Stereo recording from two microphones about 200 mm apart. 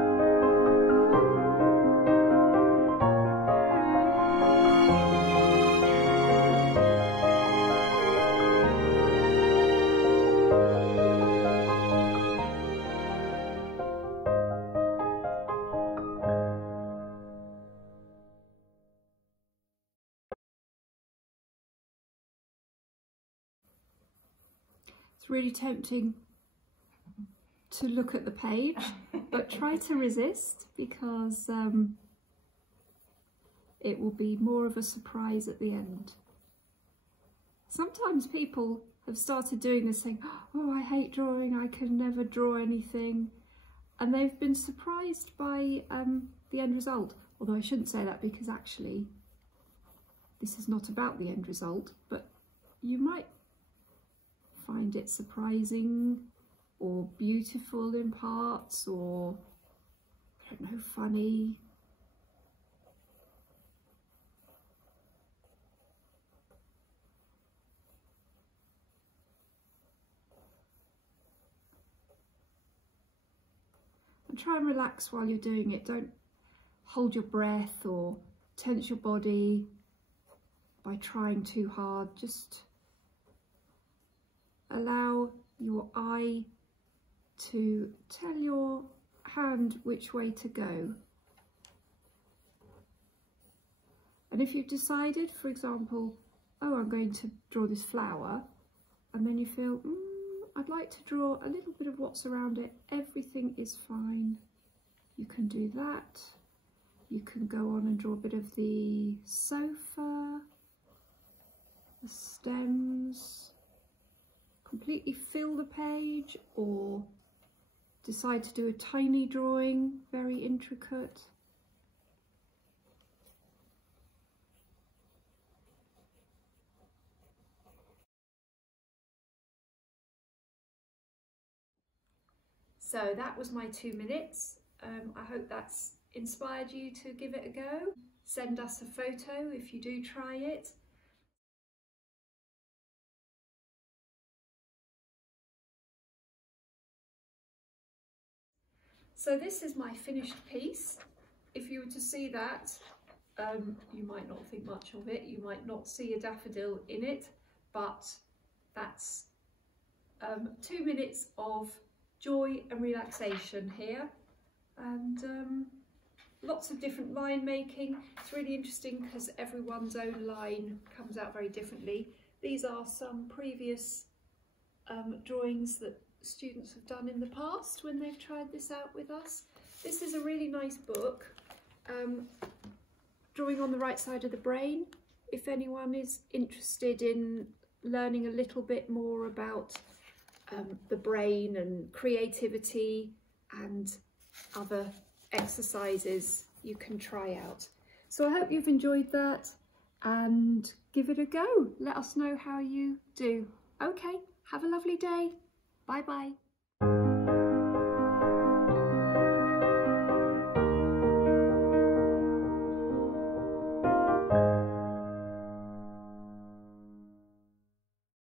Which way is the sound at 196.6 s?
Centre (ahead or behind).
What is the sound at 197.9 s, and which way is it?
A woman's voice, 15° left (ahead or behind).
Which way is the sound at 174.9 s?
Centre (ahead or behind).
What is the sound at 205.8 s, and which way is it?
Music, centre (ahead or behind).